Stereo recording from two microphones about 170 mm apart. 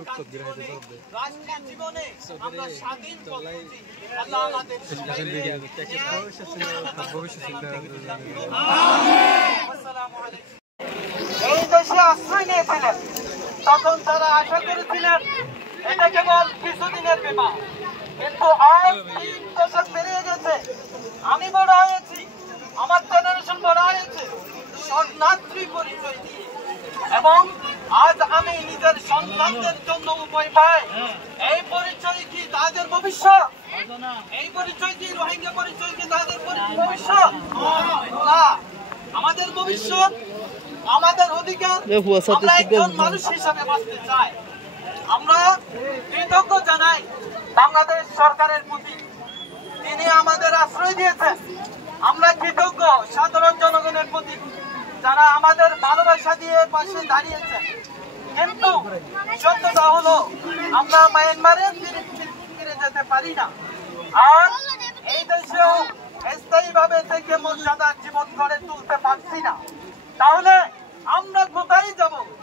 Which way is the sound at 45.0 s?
15° right (ahead or behind).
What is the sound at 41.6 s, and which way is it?
Speech, 20° right (ahead or behind).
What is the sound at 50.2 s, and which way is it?
Speech, 15° right (ahead or behind).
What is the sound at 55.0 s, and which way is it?
A man's voice, 15° right (ahead or behind).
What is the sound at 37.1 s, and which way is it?
Speech, 15° right (ahead or behind).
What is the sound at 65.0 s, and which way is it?
A man's voice, 15° right (ahead or behind).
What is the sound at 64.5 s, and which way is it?
Children playing, 5° left (ahead or behind).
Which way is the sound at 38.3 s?
15° right (ahead or behind).